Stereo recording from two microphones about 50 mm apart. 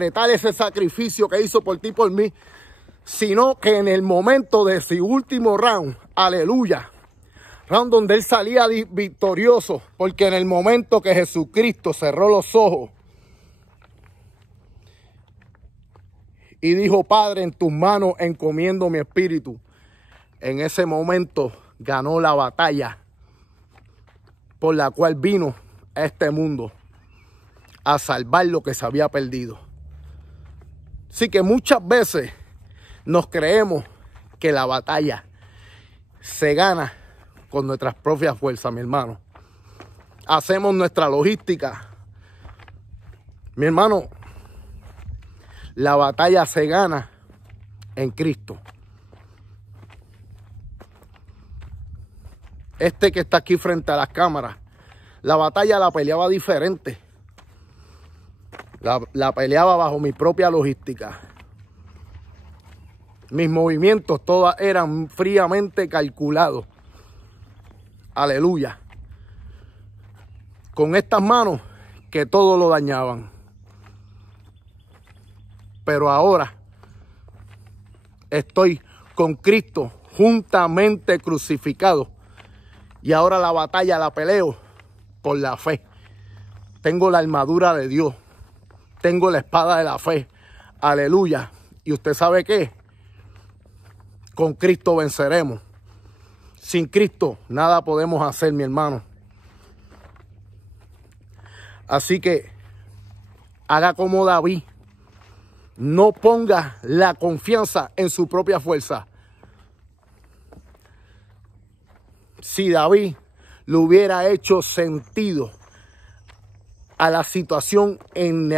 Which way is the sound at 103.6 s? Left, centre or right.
Right.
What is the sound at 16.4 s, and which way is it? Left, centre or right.
Speech, right.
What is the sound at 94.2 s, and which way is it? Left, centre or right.
Speech, right.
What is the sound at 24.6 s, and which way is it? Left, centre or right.
A man's voice, right.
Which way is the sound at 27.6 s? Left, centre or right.
Right.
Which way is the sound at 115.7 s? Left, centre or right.
Right.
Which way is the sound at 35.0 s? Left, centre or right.
Right.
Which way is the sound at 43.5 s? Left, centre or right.
Right.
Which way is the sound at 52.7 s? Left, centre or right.
Right.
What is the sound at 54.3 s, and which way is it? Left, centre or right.
Speech, centre.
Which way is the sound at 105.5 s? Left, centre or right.
Right.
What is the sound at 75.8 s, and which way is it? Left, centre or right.
Speech, right.